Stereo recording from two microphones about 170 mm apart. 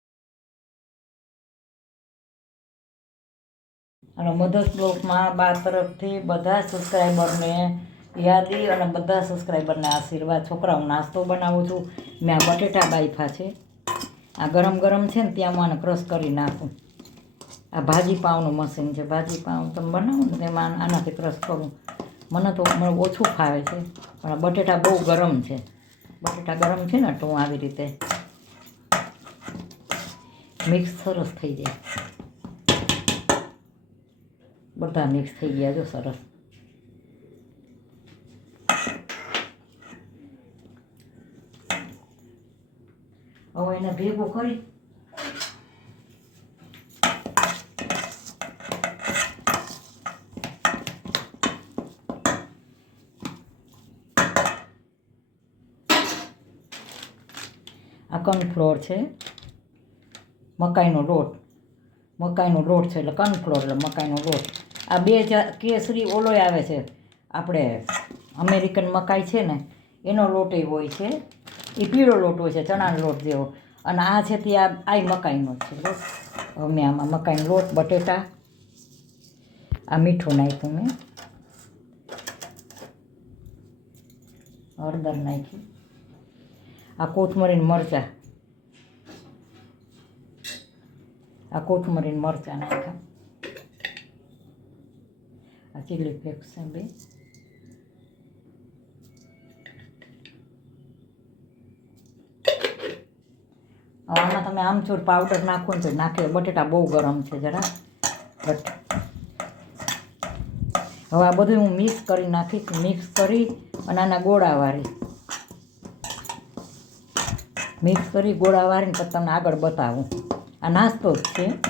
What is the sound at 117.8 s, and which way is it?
Speech, 25° left (ahead or behind).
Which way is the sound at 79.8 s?
15° left (ahead or behind).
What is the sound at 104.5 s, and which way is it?
Speech, 15° left (ahead or behind).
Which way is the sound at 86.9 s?
30° left (ahead or behind).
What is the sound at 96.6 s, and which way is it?
Speech, 25° left (ahead or behind).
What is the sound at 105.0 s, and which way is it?
Speech, 30° left (ahead or behind).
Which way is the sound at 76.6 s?
30° left (ahead or behind).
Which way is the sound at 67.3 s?
30° left (ahead or behind).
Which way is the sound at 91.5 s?
25° left (ahead or behind).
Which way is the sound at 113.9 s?
30° left (ahead or behind).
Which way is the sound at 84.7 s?
20° left (ahead or behind).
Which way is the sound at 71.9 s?
25° left (ahead or behind).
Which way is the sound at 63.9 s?
40° right (ahead or behind).